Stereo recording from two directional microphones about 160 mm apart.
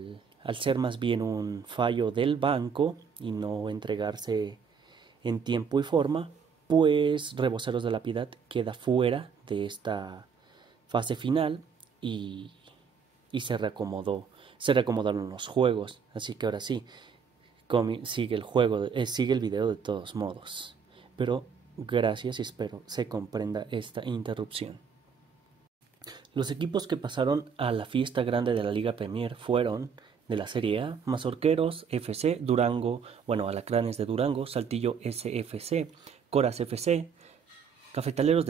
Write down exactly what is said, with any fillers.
al ser más bien un fallo del banco y no entregarse en tiempo y forma, pues Reboceros de la Piedad queda fuera de esta fase final y, y se reacomodó, se reacomodaron los juegos. Así que ahora sí, sigue el juego, eh, sigue el video de todos modos. Pero gracias y espero se comprenda esta interrupción. Los equipos que pasaron a la fiesta grande de la Liga Premier fueron de la Serie A, Mazorqueros F C, Durango, bueno, Alacranes de Durango, Saltillo S F C, Coras F C, Cafetaleros de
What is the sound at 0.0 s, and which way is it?
Speech, 30° right (ahead or behind).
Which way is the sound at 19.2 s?
25° right (ahead or behind).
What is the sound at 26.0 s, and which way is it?
Speech, 25° right (ahead or behind).